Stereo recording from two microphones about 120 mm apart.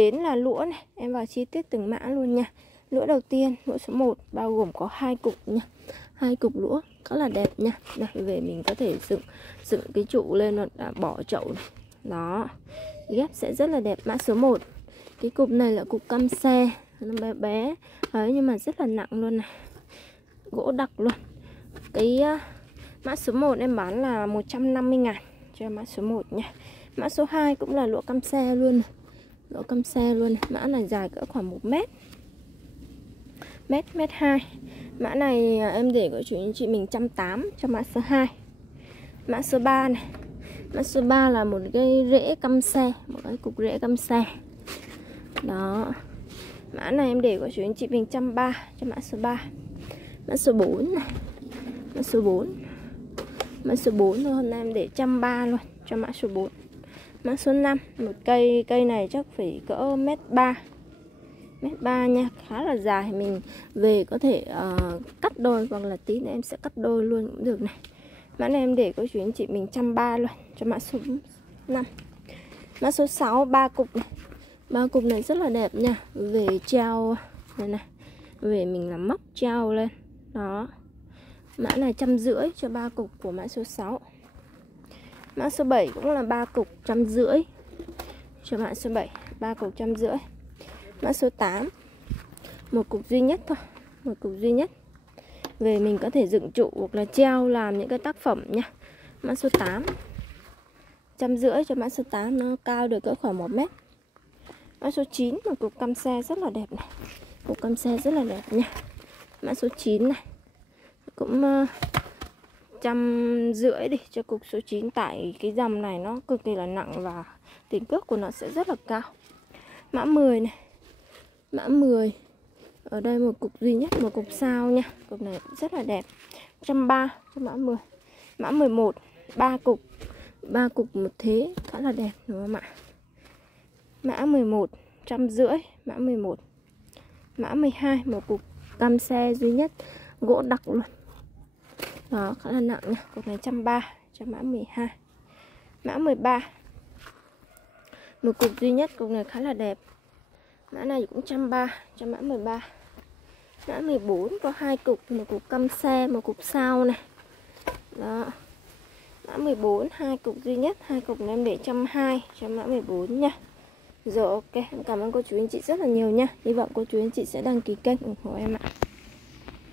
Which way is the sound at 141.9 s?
30° right (ahead or behind).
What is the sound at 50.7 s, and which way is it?
Speech, 25° right (ahead or behind).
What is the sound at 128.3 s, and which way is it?
Speech, 5° right (ahead or behind).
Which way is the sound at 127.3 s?
25° left (ahead or behind).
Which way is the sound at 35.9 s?
50° right (ahead or behind).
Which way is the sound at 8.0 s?
15° right (ahead or behind).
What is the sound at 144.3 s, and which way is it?
Speech, 20° right (ahead or behind).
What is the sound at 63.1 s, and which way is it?
Speech, 25° right (ahead or behind).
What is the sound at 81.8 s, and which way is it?
A woman's voice, 15° right (ahead or behind).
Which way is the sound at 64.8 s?
20° right (ahead or behind).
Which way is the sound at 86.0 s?
15° right (ahead or behind).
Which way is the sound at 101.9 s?
40° right (ahead or behind).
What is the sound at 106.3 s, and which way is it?
Speech, 10° right (ahead or behind).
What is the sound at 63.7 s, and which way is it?
A woman's voice, 25° right (ahead or behind).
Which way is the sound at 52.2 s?
10° right (ahead or behind).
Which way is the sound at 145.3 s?
Centre (ahead or behind).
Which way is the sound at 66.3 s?
10° right (ahead or behind).